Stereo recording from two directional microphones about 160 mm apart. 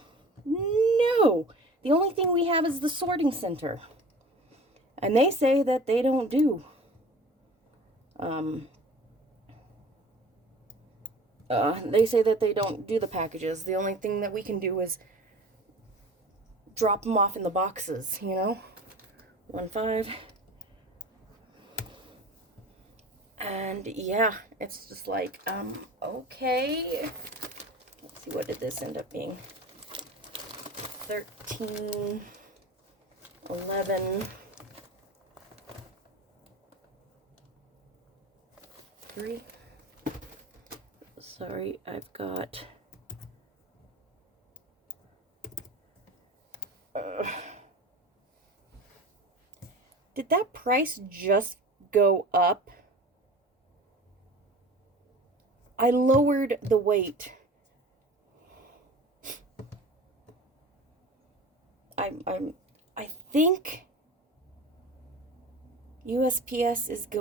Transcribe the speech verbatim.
No, the only thing we have is the sorting center. And they say that they don't do um, uh, they say that they don't do the packages. The only thing that we can do is drop them off in the boxes, you know? One five. And yeah, it's just like, um, okay. Let's see, what did this end up being? thirteen, eleven, three. Sorry, I've got uh, did that price just go up? I lowered the weight. I'm, I'm, I think U S P S is going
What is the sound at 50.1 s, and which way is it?
Speech, 60° right (ahead or behind).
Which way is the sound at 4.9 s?
40° right (ahead or behind).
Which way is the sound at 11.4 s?
40° right (ahead or behind).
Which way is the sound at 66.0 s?
60° right (ahead or behind).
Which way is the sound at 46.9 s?
50° right (ahead or behind).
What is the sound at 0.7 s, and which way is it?
Speech, 30° right (ahead or behind).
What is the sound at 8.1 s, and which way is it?
Speech, 40° right (ahead or behind).